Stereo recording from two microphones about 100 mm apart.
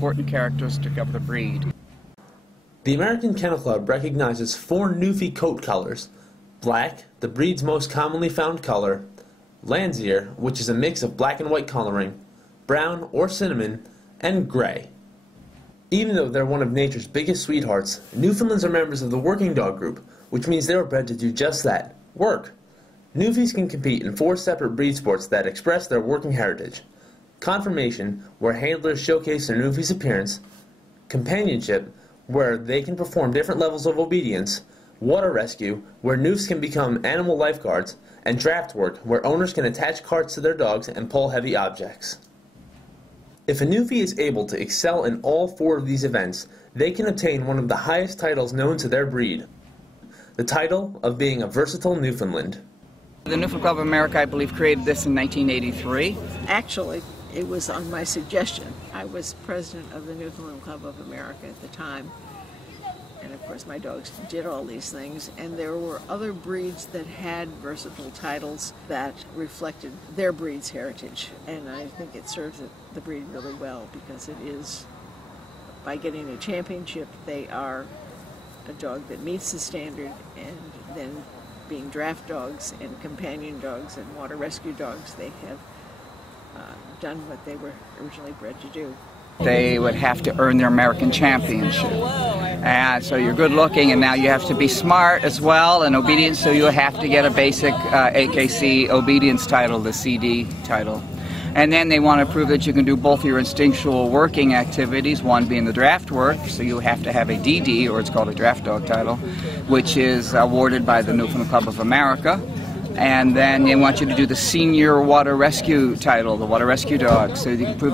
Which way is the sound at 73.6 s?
5° right (ahead or behind).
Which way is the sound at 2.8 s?
Centre (ahead or behind).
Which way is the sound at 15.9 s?
40° left (ahead or behind).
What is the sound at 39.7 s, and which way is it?
Speech, 45° left (ahead or behind).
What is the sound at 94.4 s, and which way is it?
Speech, centre (ahead or behind).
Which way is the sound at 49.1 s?
40° left (ahead or behind).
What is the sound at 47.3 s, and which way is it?
Speech, 35° left (ahead or behind).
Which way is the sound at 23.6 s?
40° left (ahead or behind).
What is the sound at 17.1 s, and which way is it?
Speech, centre (ahead or behind).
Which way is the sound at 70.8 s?
5° right (ahead or behind).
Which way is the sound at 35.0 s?
40° left (ahead or behind).